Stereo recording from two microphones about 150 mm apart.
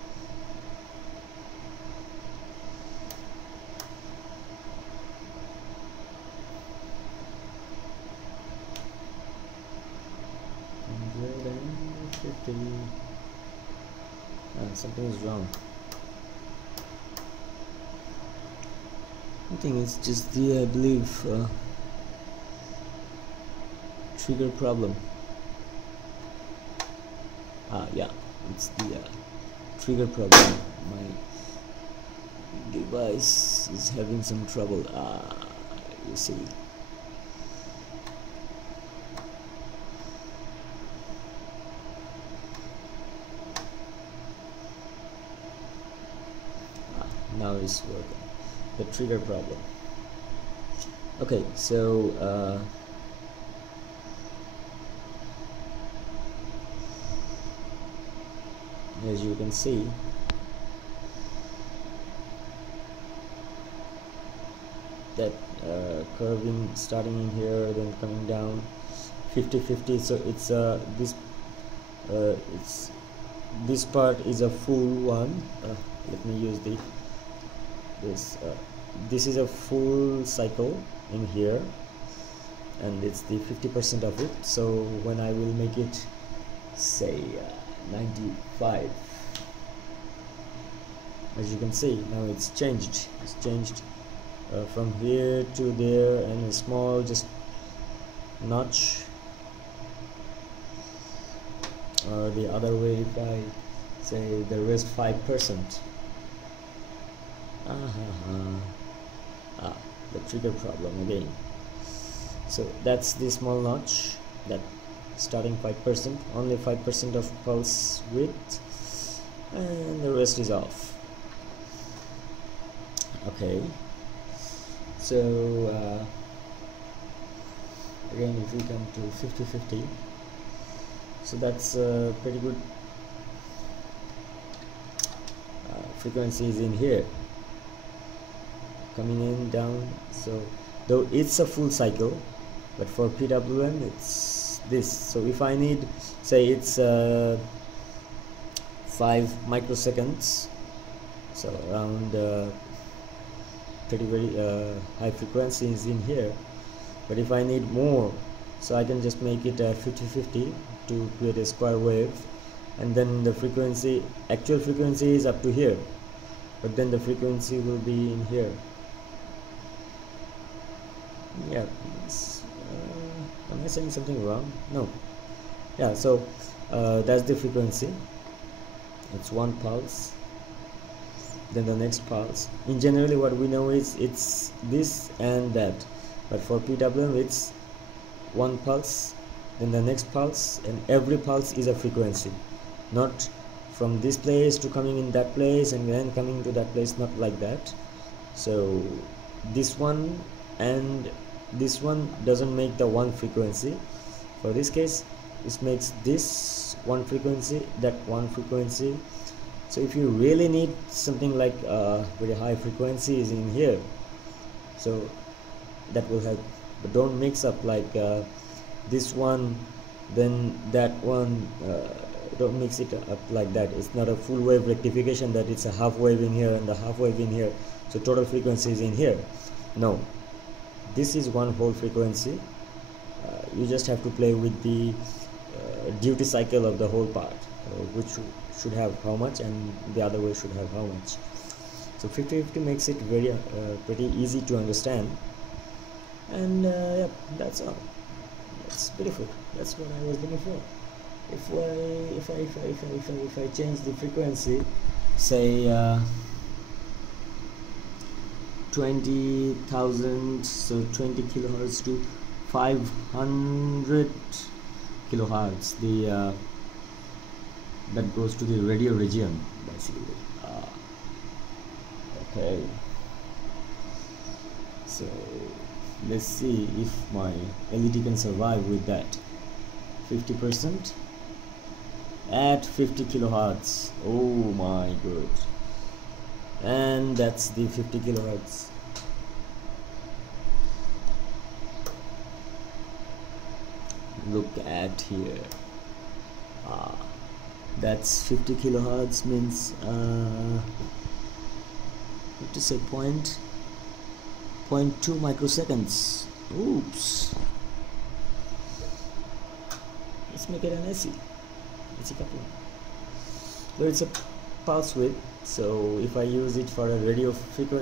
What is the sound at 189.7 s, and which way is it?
Speech, 45° right (ahead or behind).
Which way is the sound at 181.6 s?
45° right (ahead or behind).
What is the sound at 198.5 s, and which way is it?
Speech, 45° right (ahead or behind).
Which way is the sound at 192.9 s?
45° right (ahead or behind).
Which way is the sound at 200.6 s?
45° right (ahead or behind).